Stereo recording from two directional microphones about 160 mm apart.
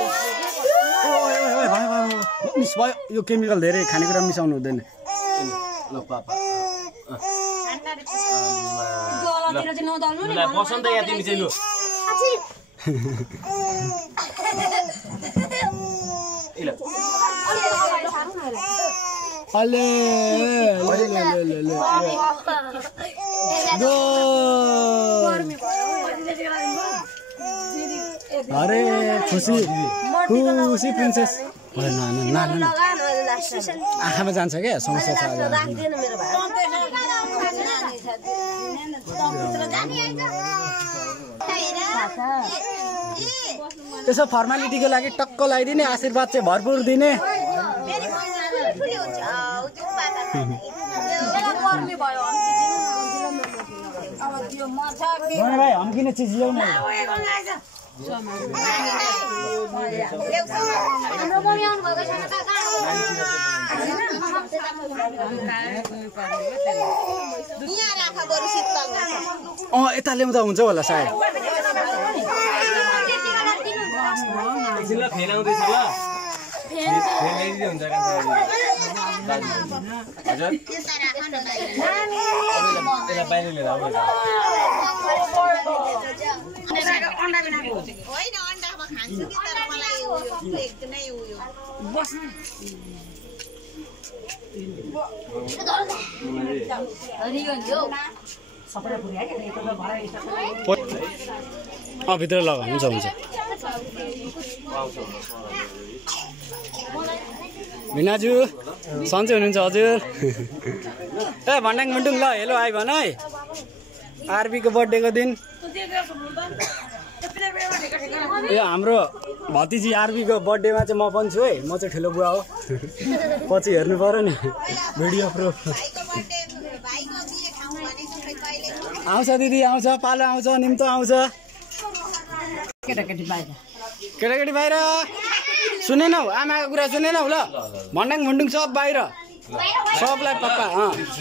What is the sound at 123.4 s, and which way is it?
Speech, 15° left (ahead or behind).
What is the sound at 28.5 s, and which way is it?
Speech, 15° left (ahead or behind).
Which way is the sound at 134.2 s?
5° right (ahead or behind).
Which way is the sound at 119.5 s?
55° left (ahead or behind).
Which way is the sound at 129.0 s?
50° left (ahead or behind).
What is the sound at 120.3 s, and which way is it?
Speech, 20° left (ahead or behind).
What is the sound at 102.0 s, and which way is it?
A man's voice, 5° left (ahead or behind).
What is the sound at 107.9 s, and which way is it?
A man's voice, centre (ahead or behind).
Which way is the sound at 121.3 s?
15° left (ahead or behind).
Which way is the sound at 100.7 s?
Centre (ahead or behind).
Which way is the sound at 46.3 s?
15° left (ahead or behind).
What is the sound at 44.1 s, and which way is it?
Speech, 25° left (ahead or behind).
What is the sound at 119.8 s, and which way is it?
Speech, 30° left (ahead or behind).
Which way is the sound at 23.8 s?
30° left (ahead or behind).